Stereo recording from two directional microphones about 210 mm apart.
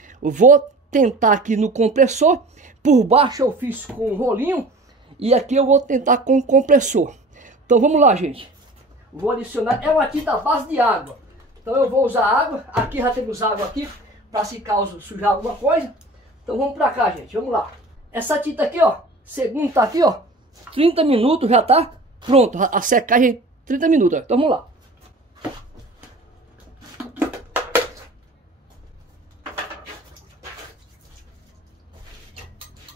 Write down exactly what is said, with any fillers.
Eu vou tentar aqui no compressor. Por baixo eu fiz com um rolinho. E aqui eu vou tentar com o compressor. Então vamos lá, gente. Vou adicionar. É uma tinta à base de água. Então eu vou usar água. Aqui já temos água aqui. Para se caso sujar alguma coisa. Então vamos pra cá, gente. Vamos lá. Essa tinta aqui, ó. Segundo tá aqui, ó. trinta minutos já tá pronto. A secagem trinta minutos. Então vamos lá.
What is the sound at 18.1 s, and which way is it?
A woman's voice, 10° right (ahead or behind).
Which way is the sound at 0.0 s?
35° right (ahead or behind).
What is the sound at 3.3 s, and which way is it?
Speech, 15° right (ahead or behind).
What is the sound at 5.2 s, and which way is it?
Speech, 30° right (ahead or behind).